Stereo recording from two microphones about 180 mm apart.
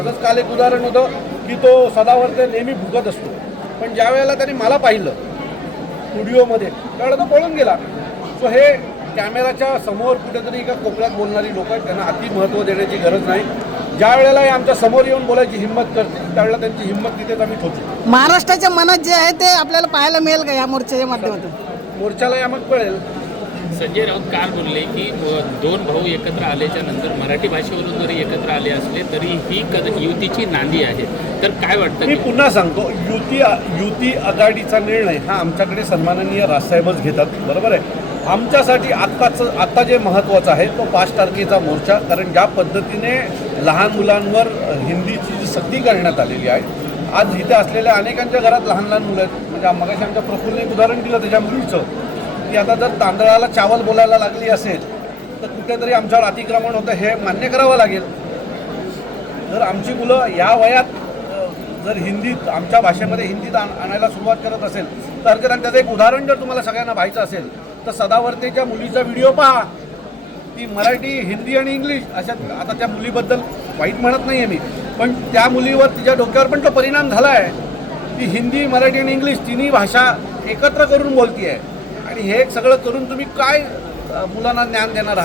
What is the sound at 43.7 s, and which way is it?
A man's voice, 10° left (ahead or behind).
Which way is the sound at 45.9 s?
10° left (ahead or behind).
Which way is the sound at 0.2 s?
5° left (ahead or behind).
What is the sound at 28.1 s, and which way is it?
Speech, 80° left.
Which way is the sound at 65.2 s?
10° left (ahead or behind).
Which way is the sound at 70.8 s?
5° left (ahead or behind).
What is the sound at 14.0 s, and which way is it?
A man's voice, 10° left (ahead or behind).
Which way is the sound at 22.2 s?
10° left (ahead or behind).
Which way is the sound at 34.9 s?
10° left (ahead or behind).